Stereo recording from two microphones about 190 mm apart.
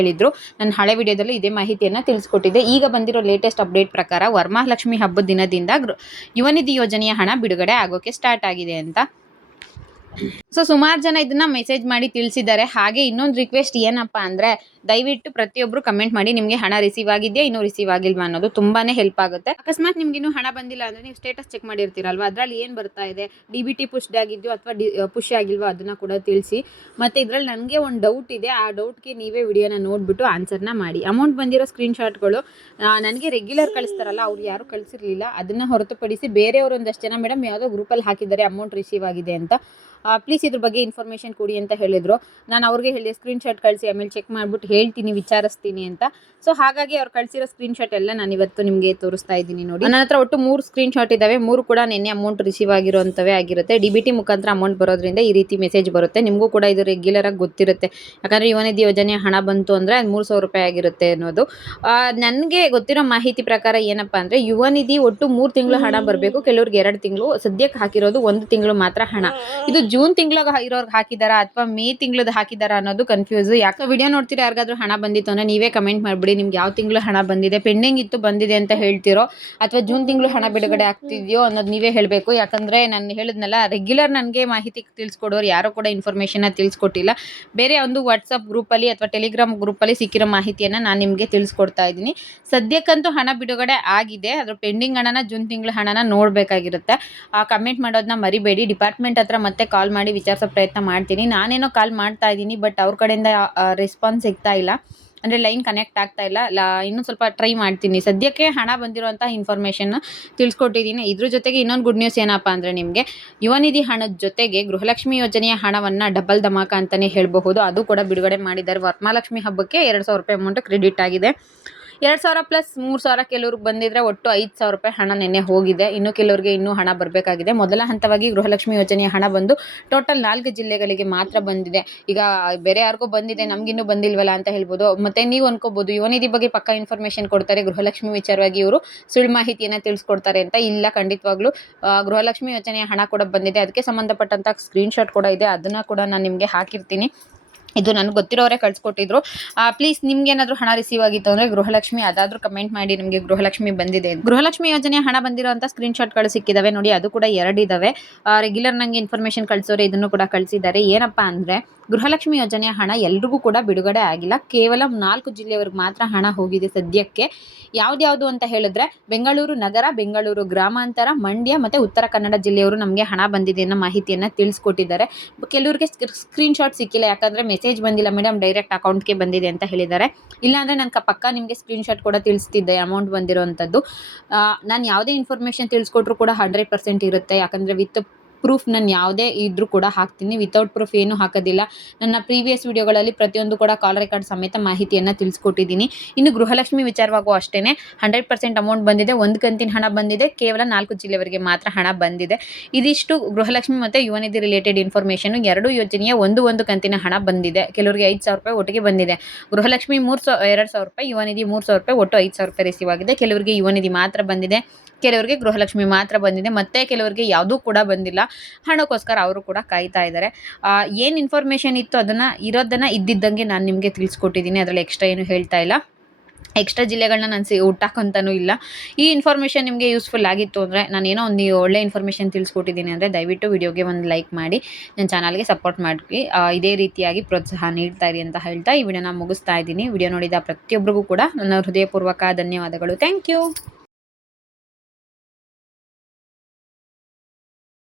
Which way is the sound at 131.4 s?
50° left (ahead or behind).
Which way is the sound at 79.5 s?
45° left (ahead or behind).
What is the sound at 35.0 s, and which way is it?
A woman's voice, 40° left (ahead or behind).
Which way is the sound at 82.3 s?
15° left (ahead or behind).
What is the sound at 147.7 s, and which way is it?
Speech, 5° left (ahead or behind).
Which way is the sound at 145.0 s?
30° left (ahead or behind).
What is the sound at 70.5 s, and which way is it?
A woman's voice, 5° left (ahead or behind).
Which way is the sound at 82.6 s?
35° left (ahead or behind).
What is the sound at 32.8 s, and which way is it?
Speech, 10° left (ahead or behind).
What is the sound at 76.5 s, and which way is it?
Speech, 15° right (ahead or behind).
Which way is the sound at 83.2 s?
5° left (ahead or behind).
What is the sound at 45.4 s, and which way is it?
A woman's voice, 5° left (ahead or behind).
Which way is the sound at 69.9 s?
25° left (ahead or behind).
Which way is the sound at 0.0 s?
10° left (ahead or behind).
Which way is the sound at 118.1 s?
30° left (ahead or behind).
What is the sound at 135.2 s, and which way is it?
A woman's voice, 50° left (ahead or behind).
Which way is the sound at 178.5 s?
5° left (ahead or behind).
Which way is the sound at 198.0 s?
5° left (ahead or behind).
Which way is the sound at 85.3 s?
5° right (ahead or behind).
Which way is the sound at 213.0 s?
20° right (ahead or behind).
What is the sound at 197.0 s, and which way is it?
Speech, 10° right (ahead or behind).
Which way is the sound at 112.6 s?
Centre (ahead or behind).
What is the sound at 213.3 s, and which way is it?
A woman's voice, 5° right (ahead or behind).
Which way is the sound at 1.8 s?
35° left (ahead or behind).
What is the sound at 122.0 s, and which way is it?
Speech, 10° left (ahead or behind).